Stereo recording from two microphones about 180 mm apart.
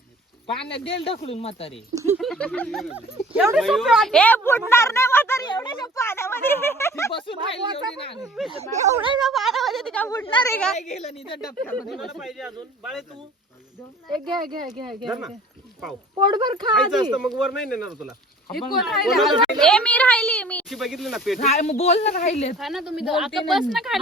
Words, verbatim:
पाण्यात देल ढकलून म्हातारी एवढे सोपं ए बुडणार नाही म्हातारी एवढे पाण्यामध्ये ती बसून राहिली एवढी नाणी एवढे पाण्यामध्ये ती काय बुडणार आहे का गेलं नाही त्या डबक्यामध्ये मला पाहिजे अजून बाळे तू एक घे घे घे घे पाव पोटभर खा आधी मग वर नाही नेणार तुला ए मी राहिली मी बघितलं ना पेट बोल ना राहिले खा ना तुम्ही आता बस ना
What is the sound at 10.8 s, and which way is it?
A woman's voice, 35° left (ahead or behind).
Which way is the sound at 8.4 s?
Centre (ahead or behind).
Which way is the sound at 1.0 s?
30° left (ahead or behind).